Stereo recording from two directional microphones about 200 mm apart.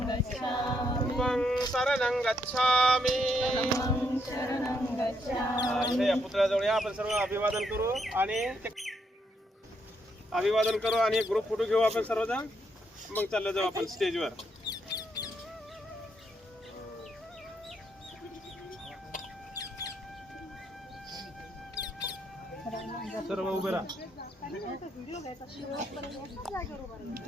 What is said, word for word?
Dhammang saranang gacchami. इथे या पुतळ्याजवळ या, आपण सर्व अभिवादन करू आणि अभिवादन करू आणि एक ग्रुप फोटो घेऊ आपण सर्वजण, मग चाललं जाऊ आपण स्टेजवर. सर्व उभे राहा.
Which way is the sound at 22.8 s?
Centre (ahead or behind).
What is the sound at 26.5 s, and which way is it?
Speech, centre (ahead or behind).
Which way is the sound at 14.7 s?
20° left (ahead or behind).